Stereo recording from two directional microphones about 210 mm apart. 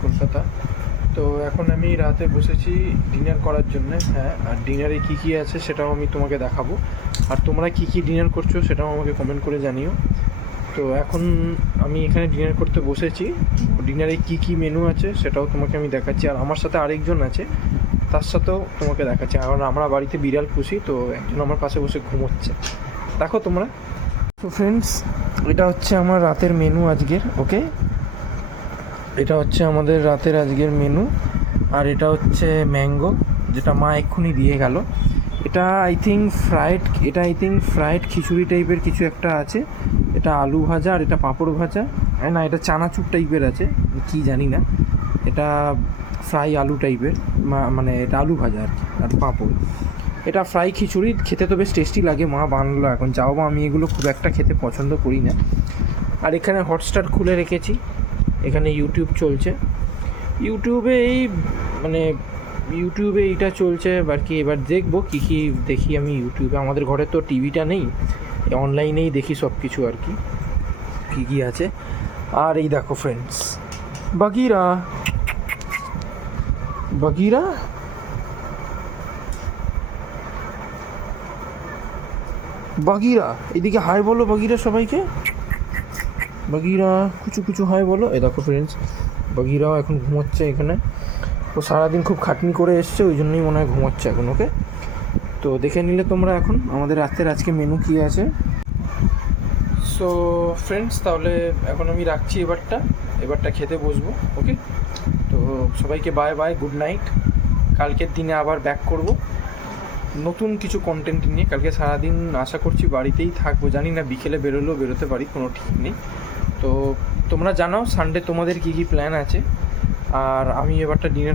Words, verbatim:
কলকাতা। তো এখন আমি রাতে বসেছি ডিনার করার জন্য। হ্যাঁ, আর ডিনারে কী কী আছে সেটাও আমি তোমাকে দেখাবো, আর তোমরা কী কী ডিনার করছো সেটাও আমাকে কমেন্ট করে জানিও। তো এখন আমি এখানে ডিনার করতে বসেছি, ডিনারে কী কী মেনু আছে সেটাও তোমাকে আমি দেখাচ্ছি, আর আমার সাথে আরেকজন আছে তার সাথেও তোমাকে দেখাচ্ছি। কারণ আমরা বাড়িতে বিড়াল পুষি, তো একজন আমার পাশে বসে ঘুমোচ্ছে, দেখো তোমরা। তো ফ্রেন্ডস, এটা হচ্ছে আমার রাতের মেনু আজকের। ওকে, এটা হচ্ছে আমাদের রাতের আজকের মেনু, আর এটা হচ্ছে ম্যাঙ্গো, যেটা মা এক্ষুনি দিয়ে গেল। এটা আই থিঙ্ক ফ্রাইড এটা আই থিঙ্ক ফ্রাইড খিচুড়ি টাইপের কিছু একটা আছে। এটা আলু ভাজা, আর এটা পাঁপড় ভাজা, হ্যাঁ না এটা চানাচুর টাইপের আছে, কি জানি না। এটা ফ্রাই আলু টাইপের, মানে এটা আলু ভাজা আর কি, আর পাঁপড়। এটা ফ্রাই খিচুড়ি, খেতে তো বেশ টেস্টি লাগে, মা বানালো এখন। যাও বা আমি এগুলো খুব একটা খেতে পছন্দ করি না। আর এখানে হটস্টার খুলে রেখেছি, এখানে ইউটিউব চলছে। ইউটিউবে এই মানে ইউটিউবে এইটা চলছে আর কি। এবার দেখবো কী কী দেখি আমি ইউটিউবে। আমাদের ঘরে তো টিভিটা নেই, অনলাইনেই দেখি সব কিছু আর কি, কী কী আছে। আর এই দেখো ফ্রেন্ডস, বাগিরা বাগিরা বাগিরা এদিকে হাই বলো বাগিরা সবাইকে। বাগিরা কুচু কুচু হাই বলো। এই দেখো ফ্রেন্ডস, বাগিরাও এখন ঘুমোচ্ছে এখানে। ও সারাদিন খুব খাটনি করে এসছে, ওই জন্যই মনে হয় ঘুমোচ্ছে এখন। ওকে, তো দেখে নিলে তোমরা এখন আমাদের রাতের আজকে মেনু কী আছে। সো ফ্রেন্ডস, তাহলে এখন আমি রাখছি এবারটা এবারটা খেতে বসবো। ওকে, তো সবাইকে বাই বাই, গুড নাইট। কালকের দিনে আবার ব্যাক করব নতুন কিছু কন্টেন্ট নিয়ে। কালকে সারাদিন আশা করছি বাড়িতেই থাকবো, জানি না বিকেলে বেরোলেও বেরোতে পারি, কোনো ঠিক নেই। তো তোমরা জানাও সানডে তোমাদের কী কী প্ল্যান আছে। আর আমি এবারটা ডিনার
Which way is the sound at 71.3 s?
10° right (ahead or behind).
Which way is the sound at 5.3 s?
5° left (ahead or behind).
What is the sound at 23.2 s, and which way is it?
Speech, 5° right (ahead or behind).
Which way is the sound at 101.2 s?
5° left (ahead or behind).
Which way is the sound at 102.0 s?
5° left (ahead or behind).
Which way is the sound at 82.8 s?
15° right (ahead or behind).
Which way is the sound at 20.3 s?
Centre (ahead or behind).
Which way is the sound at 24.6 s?
15° right (ahead or behind).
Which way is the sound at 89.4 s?
10° right (ahead or behind).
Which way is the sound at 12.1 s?
Centre (ahead or behind).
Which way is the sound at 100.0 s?
Centre (ahead or behind).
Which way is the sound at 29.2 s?
20° right (ahead or behind).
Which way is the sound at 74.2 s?
5° right (ahead or behind).